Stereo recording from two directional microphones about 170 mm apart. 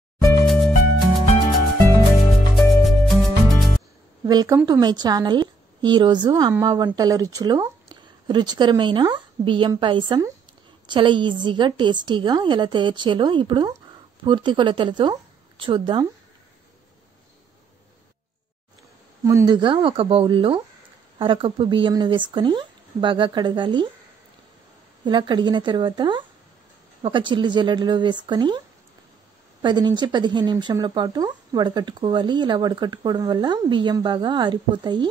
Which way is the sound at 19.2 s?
20° right (ahead or behind).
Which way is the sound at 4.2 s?
20° right (ahead or behind).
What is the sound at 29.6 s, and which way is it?
Speech, 25° right (ahead or behind).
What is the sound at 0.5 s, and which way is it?
Music, centre (ahead or behind).